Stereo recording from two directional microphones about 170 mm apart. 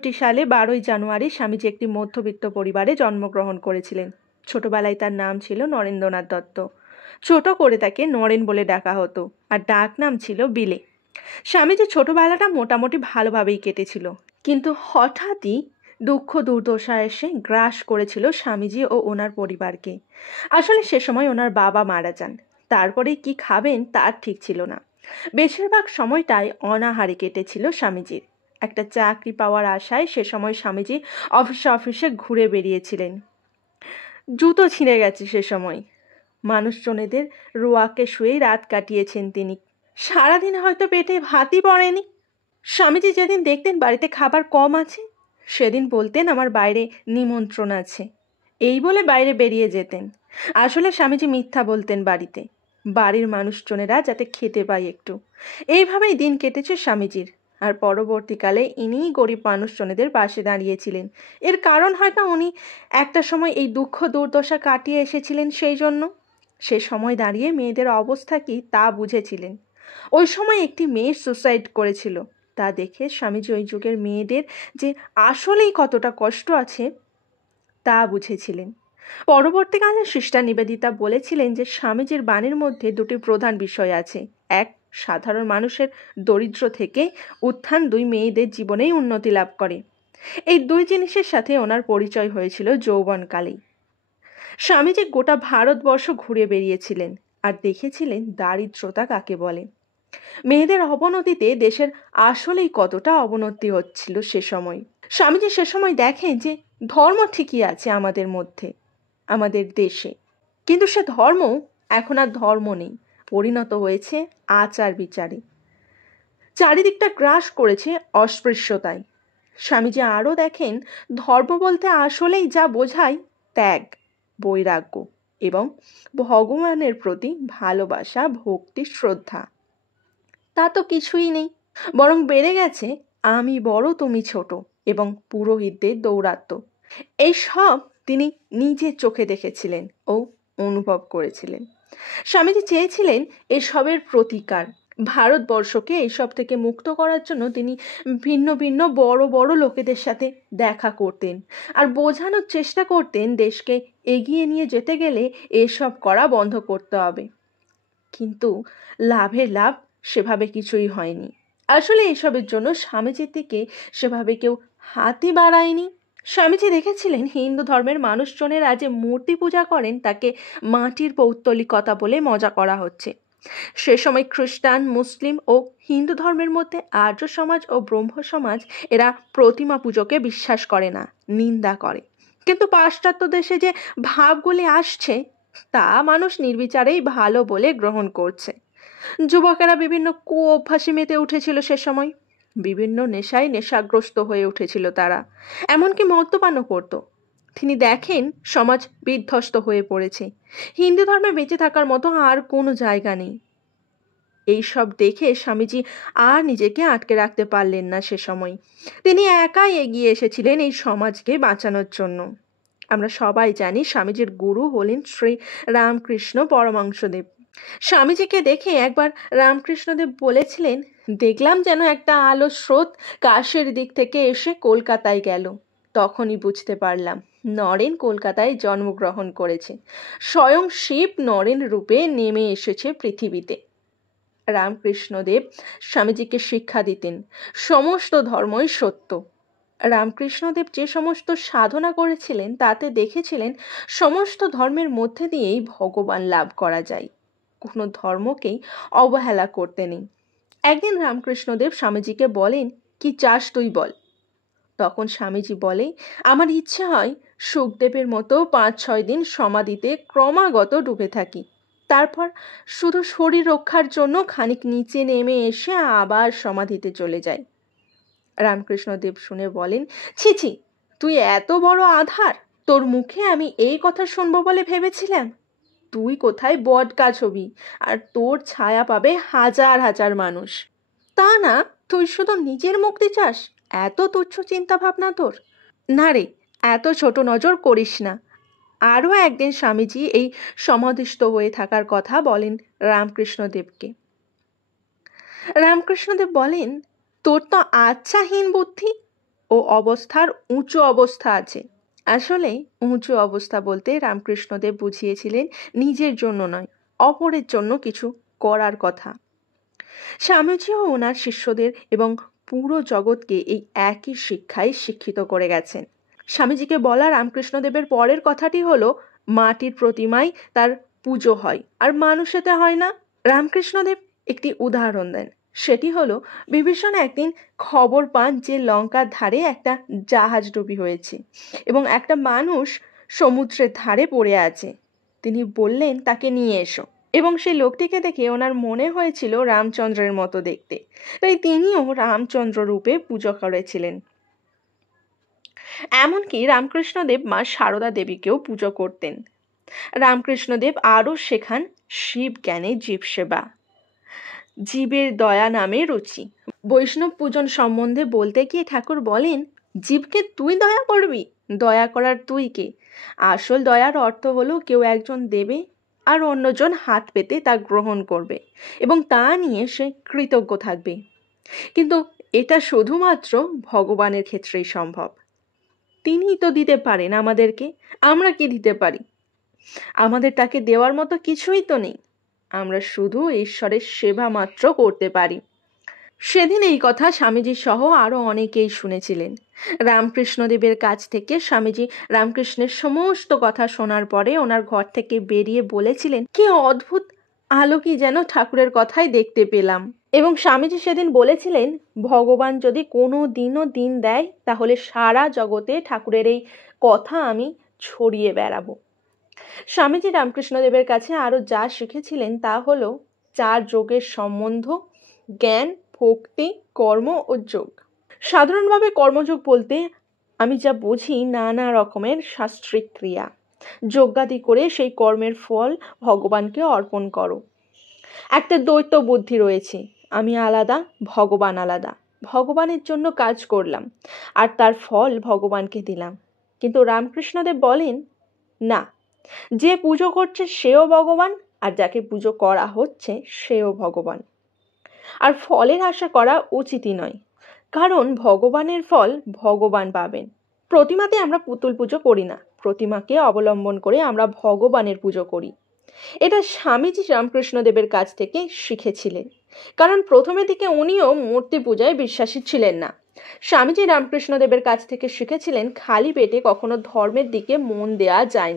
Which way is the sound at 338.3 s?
10° left (ahead or behind).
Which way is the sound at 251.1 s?
25° left (ahead or behind).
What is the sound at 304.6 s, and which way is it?
Speech, 40° left (ahead or behind).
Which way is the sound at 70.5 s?
35° left (ahead or behind).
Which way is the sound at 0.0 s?
40° left (ahead or behind).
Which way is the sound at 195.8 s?
45° left (ahead or behind).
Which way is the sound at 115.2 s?
30° left (ahead or behind).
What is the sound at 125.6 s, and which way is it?
A woman's voice, 25° left (ahead or behind).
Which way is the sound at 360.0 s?
25° left (ahead or behind).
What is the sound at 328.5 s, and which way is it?
A woman's voice, 35° left (ahead or behind).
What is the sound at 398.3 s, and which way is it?
A woman's voice, 30° left (ahead or behind).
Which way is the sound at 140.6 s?
25° left (ahead or behind).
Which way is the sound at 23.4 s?
40° left (ahead or behind).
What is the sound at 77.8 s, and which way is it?
A woman's voice, 40° left (ahead or behind).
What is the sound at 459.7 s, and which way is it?
Speech, 20° left (ahead or behind).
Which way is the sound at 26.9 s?
40° left (ahead or behind).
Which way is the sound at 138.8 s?
35° left (ahead or behind).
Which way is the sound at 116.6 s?
35° left (ahead or behind).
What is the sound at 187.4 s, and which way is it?
Speech, 50° left (ahead or behind).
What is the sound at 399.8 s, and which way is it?
A woman's voice, 15° left (ahead or behind).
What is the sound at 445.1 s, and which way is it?
A woman's voice, 15° left (ahead or behind).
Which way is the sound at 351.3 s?
10° left (ahead or behind).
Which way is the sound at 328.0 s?
35° left (ahead or behind).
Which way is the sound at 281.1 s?
40° left (ahead or behind).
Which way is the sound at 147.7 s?
40° left (ahead or behind).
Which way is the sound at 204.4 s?
45° left (ahead or behind).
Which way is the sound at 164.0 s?
30° left (ahead or behind).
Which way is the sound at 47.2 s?
25° left (ahead or behind).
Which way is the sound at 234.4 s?
30° left (ahead or behind).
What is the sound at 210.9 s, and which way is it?
Speech, 45° left (ahead or behind).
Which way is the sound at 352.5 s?
15° left (ahead or behind).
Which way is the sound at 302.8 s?
30° left (ahead or behind).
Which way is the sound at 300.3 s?
25° left (ahead or behind).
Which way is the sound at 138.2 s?
15° left (ahead or behind).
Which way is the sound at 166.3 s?
40° left (ahead or behind).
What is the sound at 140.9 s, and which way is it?
A woman's voice, 35° left (ahead or behind).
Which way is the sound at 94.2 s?
50° left (ahead or behind).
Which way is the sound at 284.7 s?
45° left (ahead or behind).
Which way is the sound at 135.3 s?
30° left (ahead or behind).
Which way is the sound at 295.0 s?
50° left (ahead or behind).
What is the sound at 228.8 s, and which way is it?
Speech, 25° left (ahead or behind).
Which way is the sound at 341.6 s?
15° left (ahead or behind).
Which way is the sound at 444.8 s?
15° left (ahead or behind).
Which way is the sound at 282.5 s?
35° left (ahead or behind).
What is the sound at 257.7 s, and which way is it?
Speech, 30° left (ahead or behind).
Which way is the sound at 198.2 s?
40° left (ahead or behind).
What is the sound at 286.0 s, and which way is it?
A woman's voice, 55° left (ahead or behind).